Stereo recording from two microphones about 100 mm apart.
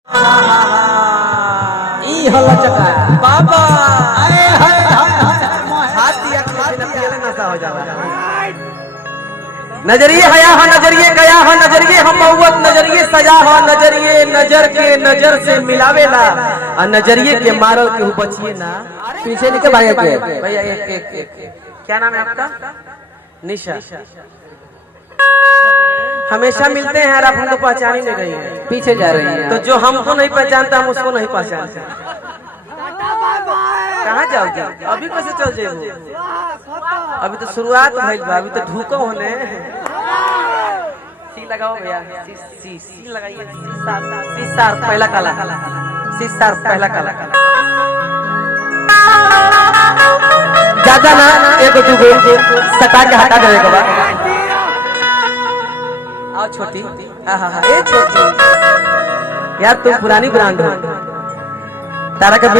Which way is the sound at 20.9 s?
20° right (ahead or behind).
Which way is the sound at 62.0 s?
20° right (ahead or behind).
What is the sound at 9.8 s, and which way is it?
A man's voice, 20° right (ahead or behind).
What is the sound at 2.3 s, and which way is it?
A man's voice, 30° right (ahead or behind).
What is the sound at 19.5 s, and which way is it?
A man's voice, 25° right (ahead or behind).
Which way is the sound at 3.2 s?
30° right (ahead or behind).